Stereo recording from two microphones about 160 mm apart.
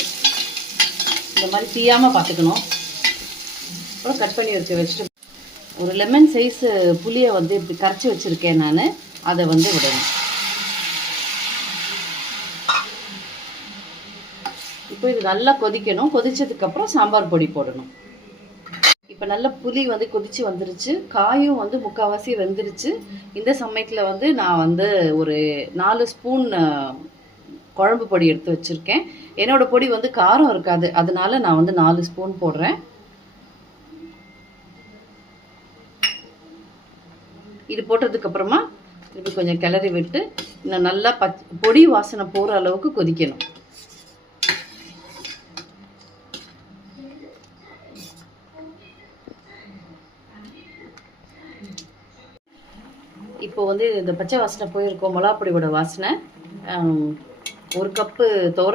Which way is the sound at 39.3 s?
10° right (ahead or behind).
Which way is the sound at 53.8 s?
20° right (ahead or behind).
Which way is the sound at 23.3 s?
10° right (ahead or behind).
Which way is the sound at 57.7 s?
20° right (ahead or behind).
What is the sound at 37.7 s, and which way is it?
A woman's voice, 10° right (ahead or behind).